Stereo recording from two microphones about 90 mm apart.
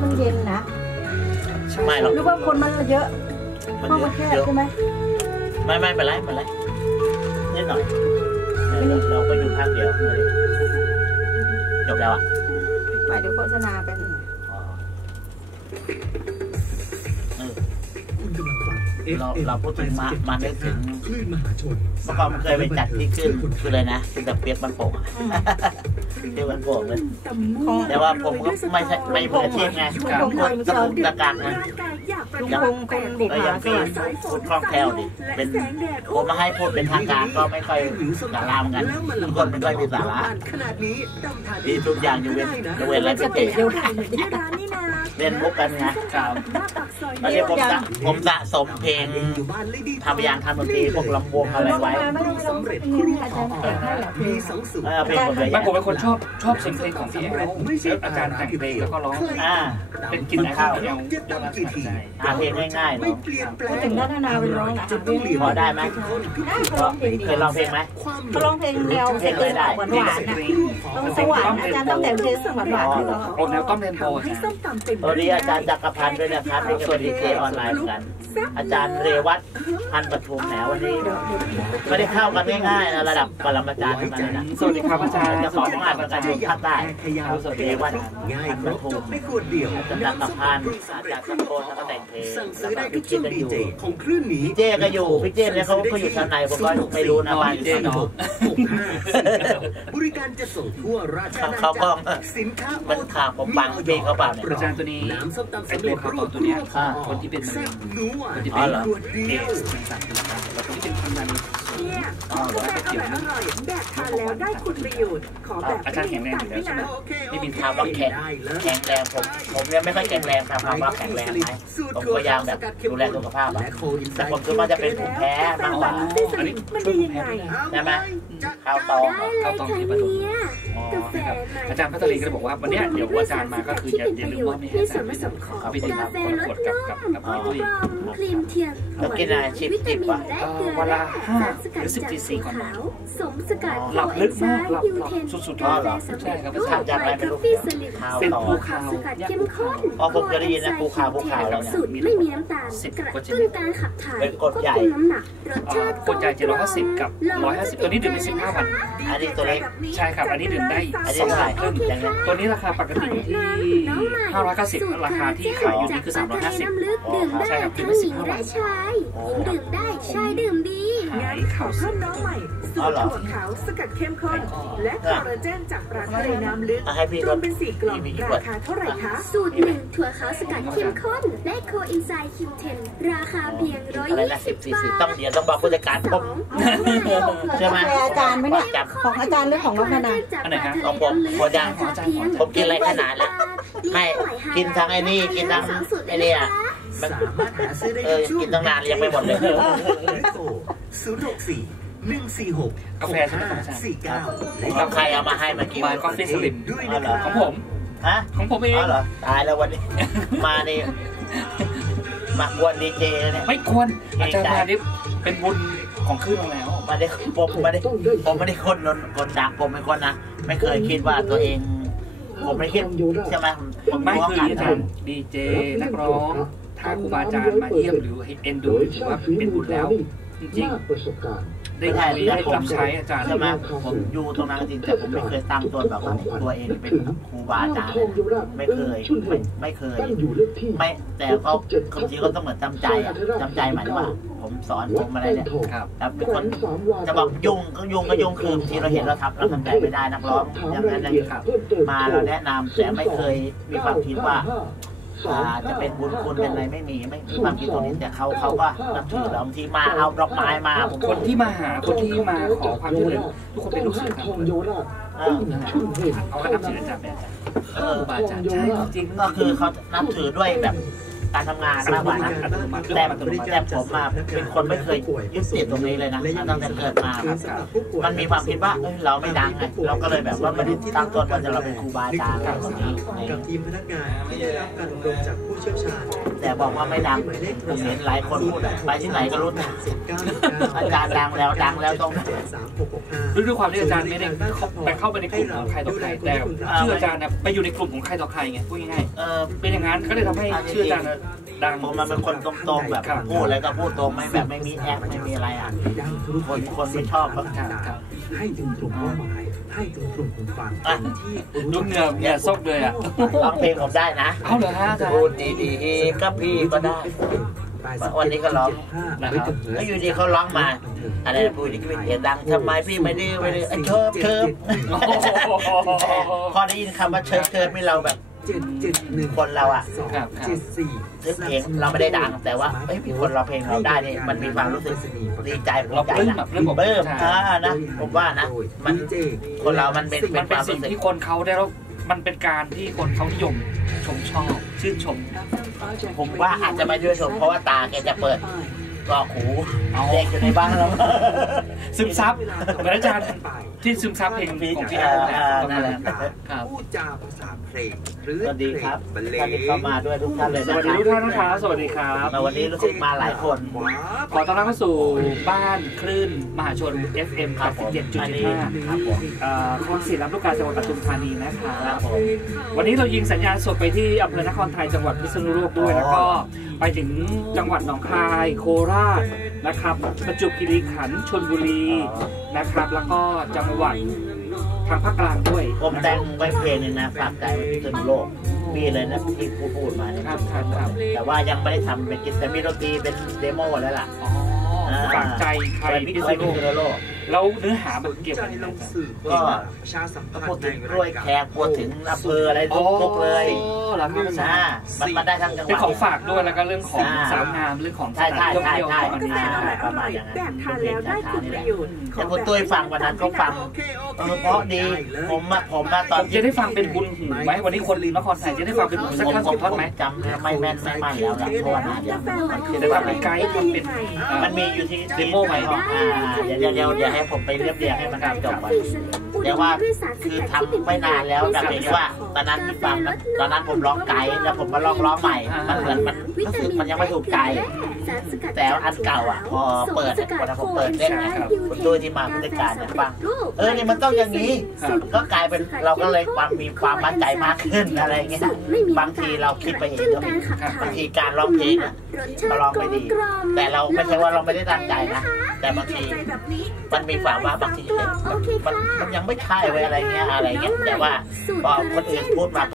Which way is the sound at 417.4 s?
20° right (ahead or behind).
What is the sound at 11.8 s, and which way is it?
Speech, 10° right (ahead or behind).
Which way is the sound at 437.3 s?
15° right (ahead or behind).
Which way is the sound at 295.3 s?
20° right (ahead or behind).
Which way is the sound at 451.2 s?
5° left (ahead or behind).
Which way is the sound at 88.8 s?
20° right (ahead or behind).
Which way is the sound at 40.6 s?
20° right (ahead or behind).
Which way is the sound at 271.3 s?
20° right (ahead or behind).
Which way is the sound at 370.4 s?
20° right (ahead or behind).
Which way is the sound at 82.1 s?
15° right (ahead or behind).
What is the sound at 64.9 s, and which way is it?
Speech, 20° right (ahead or behind).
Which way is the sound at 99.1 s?
Centre (ahead or behind).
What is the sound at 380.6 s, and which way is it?
Speech, 20° right (ahead or behind).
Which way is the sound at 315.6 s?
15° left (ahead or behind).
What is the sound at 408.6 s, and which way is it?
Speech, 15° right (ahead or behind).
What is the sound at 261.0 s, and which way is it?
A man's voice, 5° right (ahead or behind).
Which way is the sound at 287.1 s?
20° right (ahead or behind).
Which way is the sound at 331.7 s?
5° left (ahead or behind).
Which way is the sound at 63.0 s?
20° right (ahead or behind).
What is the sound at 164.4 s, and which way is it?
A woman's voice, 10° right (ahead or behind).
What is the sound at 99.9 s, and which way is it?
Speech, 20° right (ahead or behind).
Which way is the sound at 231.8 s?
15° right (ahead or behind).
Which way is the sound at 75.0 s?
25° right (ahead or behind).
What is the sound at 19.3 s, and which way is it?
Speech, 20° right (ahead or behind).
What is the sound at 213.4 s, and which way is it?
Speech, 15° right (ahead or behind).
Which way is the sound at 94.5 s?
10° right (ahead or behind).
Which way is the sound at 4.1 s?
20° right (ahead or behind).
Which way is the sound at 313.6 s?
10° left (ahead or behind).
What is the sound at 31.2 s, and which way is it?
Speech, 15° right (ahead or behind).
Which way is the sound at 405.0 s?
20° right (ahead or behind).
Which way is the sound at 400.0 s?
20° right (ahead or behind).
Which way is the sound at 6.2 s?
15° right (ahead or behind).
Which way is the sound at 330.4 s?
20° right (ahead or behind).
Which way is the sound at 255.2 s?
15° right (ahead or behind).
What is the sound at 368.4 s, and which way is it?
Speech, 20° right (ahead or behind).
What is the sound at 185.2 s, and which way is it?
A woman's voice, 10° left (ahead or behind).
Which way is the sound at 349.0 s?
20° right (ahead or behind).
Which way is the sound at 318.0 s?
15° left (ahead or behind).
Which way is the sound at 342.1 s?
5° right (ahead or behind).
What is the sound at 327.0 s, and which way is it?
A man's voice, 5° left (ahead or behind).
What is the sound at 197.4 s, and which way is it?
Speech, 20° right (ahead or behind).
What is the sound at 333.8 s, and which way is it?
Speech, 5° left (ahead or behind).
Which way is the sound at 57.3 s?
20° right (ahead or behind).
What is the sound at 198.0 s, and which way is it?
A woman's voice, 5° left (ahead or behind).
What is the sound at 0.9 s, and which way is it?
Music, 20° right (ahead or behind).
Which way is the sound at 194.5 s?
5° left (ahead or behind).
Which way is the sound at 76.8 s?
15° right (ahead or behind).